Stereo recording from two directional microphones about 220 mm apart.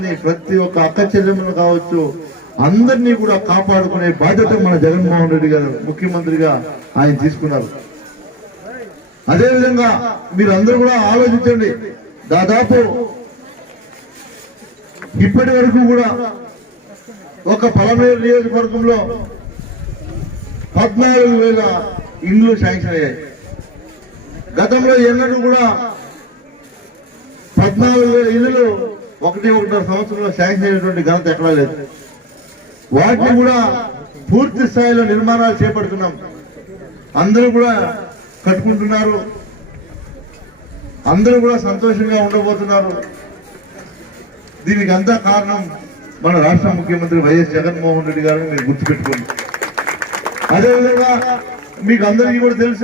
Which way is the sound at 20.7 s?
50° right (ahead or behind).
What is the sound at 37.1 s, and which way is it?
A man's voice, 50° right (ahead or behind).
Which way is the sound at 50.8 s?
45° right (ahead or behind).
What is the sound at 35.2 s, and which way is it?
A man's voice, 50° right (ahead or behind).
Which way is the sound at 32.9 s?
50° right (ahead or behind).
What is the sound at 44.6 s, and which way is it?
A man's voice, 50° right (ahead or behind).